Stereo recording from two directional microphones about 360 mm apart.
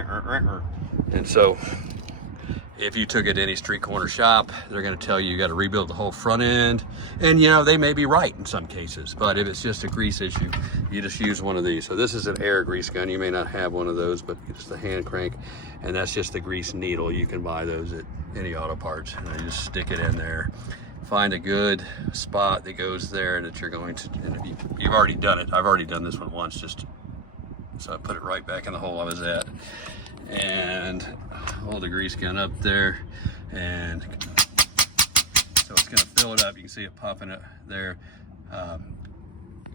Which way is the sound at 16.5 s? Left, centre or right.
Centre.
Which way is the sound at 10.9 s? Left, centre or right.
Centre.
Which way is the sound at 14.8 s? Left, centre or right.
Centre.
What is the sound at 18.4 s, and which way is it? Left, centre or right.
Speech, centre.